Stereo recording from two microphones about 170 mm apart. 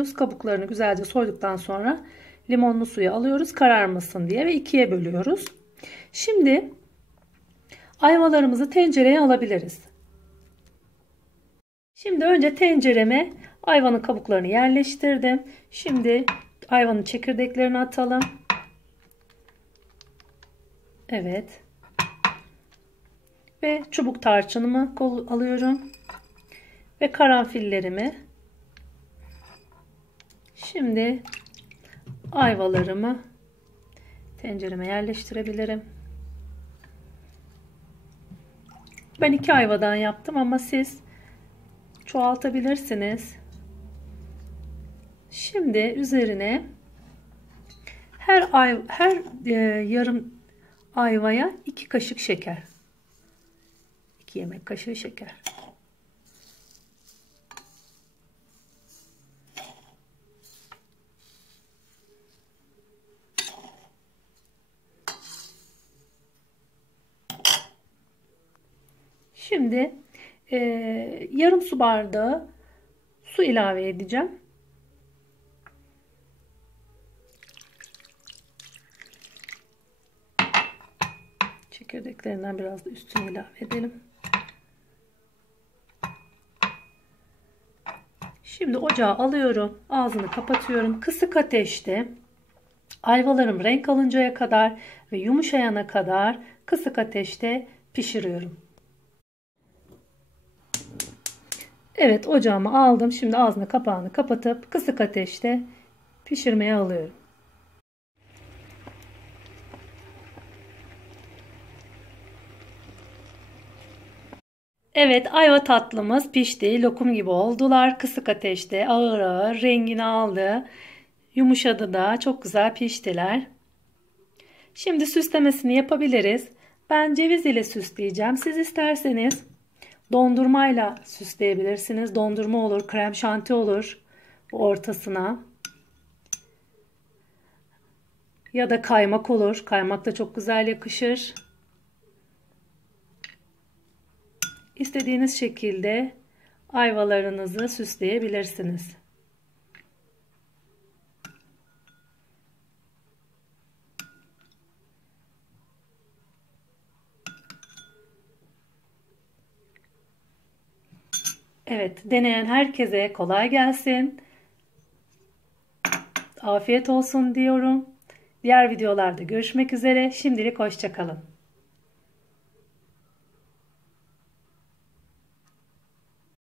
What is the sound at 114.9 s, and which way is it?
A woman's voice, 5° right (ahead or behind).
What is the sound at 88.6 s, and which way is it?
Speech, 5° left (ahead or behind).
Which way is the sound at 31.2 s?
45° left (ahead or behind).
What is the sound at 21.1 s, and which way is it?
Speech, 10° left (ahead or behind).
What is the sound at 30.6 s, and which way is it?
Speech, 15° left (ahead or behind).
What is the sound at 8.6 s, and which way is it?
A woman's voice, centre (ahead or behind).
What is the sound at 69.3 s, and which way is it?
A woman's voice, 10° left (ahead or behind).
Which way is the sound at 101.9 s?
15° left (ahead or behind).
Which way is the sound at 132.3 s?
15° left (ahead or behind).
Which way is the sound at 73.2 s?
10° left (ahead or behind).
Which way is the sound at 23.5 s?
10° left (ahead or behind).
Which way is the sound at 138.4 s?
10° left (ahead or behind).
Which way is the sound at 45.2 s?
10° left (ahead or behind).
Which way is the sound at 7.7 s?
Centre (ahead or behind).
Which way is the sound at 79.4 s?
15° right (ahead or behind).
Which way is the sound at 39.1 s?
10° left (ahead or behind).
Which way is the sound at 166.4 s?
10° left (ahead or behind).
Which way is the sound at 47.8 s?
10° left (ahead or behind).